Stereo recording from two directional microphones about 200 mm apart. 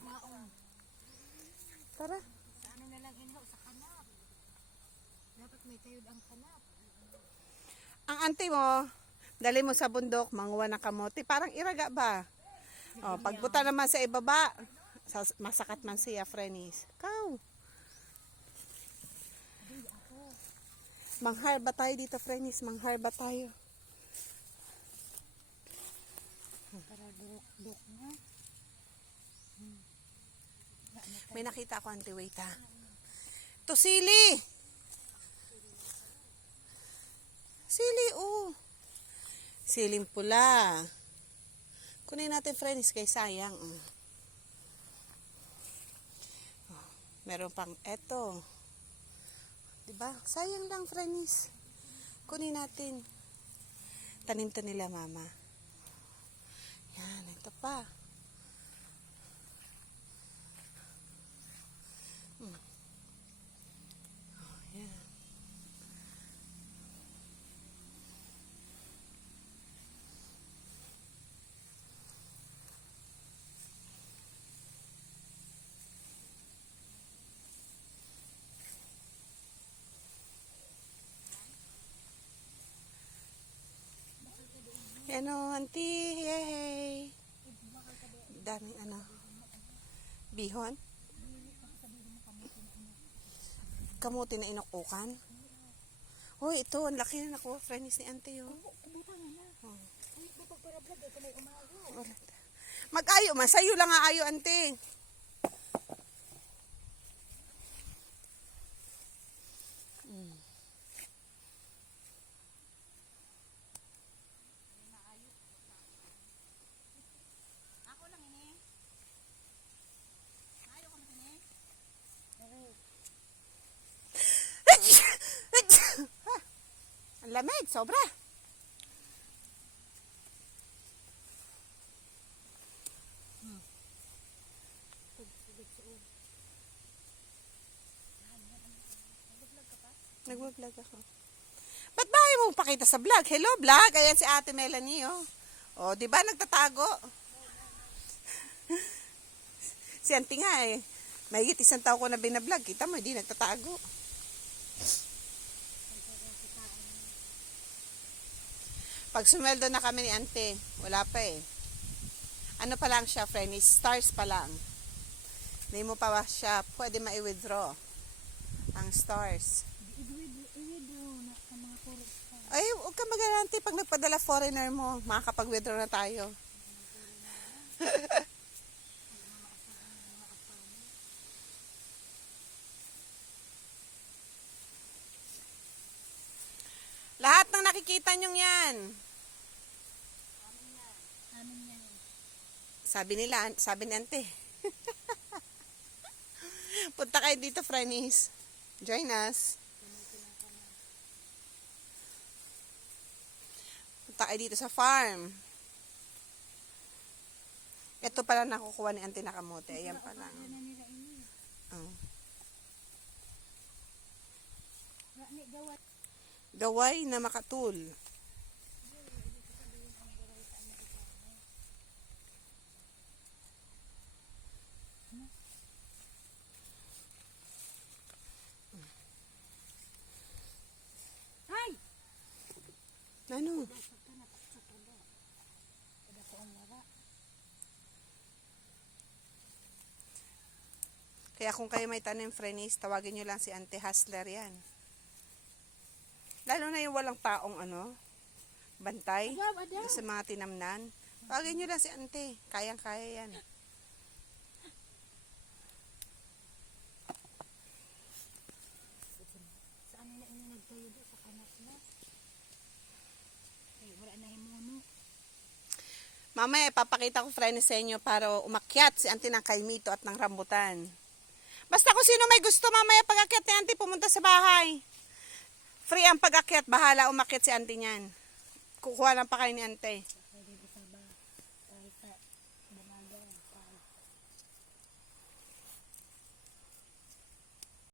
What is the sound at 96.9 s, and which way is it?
A woman's voice, centre (ahead or behind).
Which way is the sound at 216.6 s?
10° right (ahead or behind).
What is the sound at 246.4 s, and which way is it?
Speech, 5° left (ahead or behind).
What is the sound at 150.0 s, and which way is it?
Speech, 10° left (ahead or behind).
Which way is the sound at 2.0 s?
15° right (ahead or behind).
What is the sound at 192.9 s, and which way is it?
A woman's voice, 5° right (ahead or behind).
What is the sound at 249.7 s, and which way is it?
A woman's voice, 20° left (ahead or behind).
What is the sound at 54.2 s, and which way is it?
A woman's voice, 40° left (ahead or behind).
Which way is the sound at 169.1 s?
5° left (ahead or behind).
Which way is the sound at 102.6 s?
15° left (ahead or behind).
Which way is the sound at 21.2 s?
20° left (ahead or behind).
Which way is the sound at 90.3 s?
10° left (ahead or behind).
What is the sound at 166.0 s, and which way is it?
Speech, 5° left (ahead or behind).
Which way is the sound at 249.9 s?
Centre (ahead or behind).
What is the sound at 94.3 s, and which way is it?
Speech, 20° left (ahead or behind).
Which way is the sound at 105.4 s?
15° right (ahead or behind).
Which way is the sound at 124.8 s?
25° right (ahead or behind).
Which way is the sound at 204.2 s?
Centre (ahead or behind).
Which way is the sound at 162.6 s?
5° left (ahead or behind).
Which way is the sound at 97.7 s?
Centre (ahead or behind).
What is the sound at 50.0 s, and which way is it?
Speech, 20° left (ahead or behind).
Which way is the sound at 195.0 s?
20° right (ahead or behind).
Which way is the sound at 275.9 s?
10° left (ahead or behind).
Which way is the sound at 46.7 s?
35° left (ahead or behind).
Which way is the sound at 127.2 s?
10° right (ahead or behind).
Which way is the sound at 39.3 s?
30° left (ahead or behind).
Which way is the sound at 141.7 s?
10° left (ahead or behind).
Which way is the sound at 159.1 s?
10° left (ahead or behind).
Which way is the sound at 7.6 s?
Centre (ahead or behind).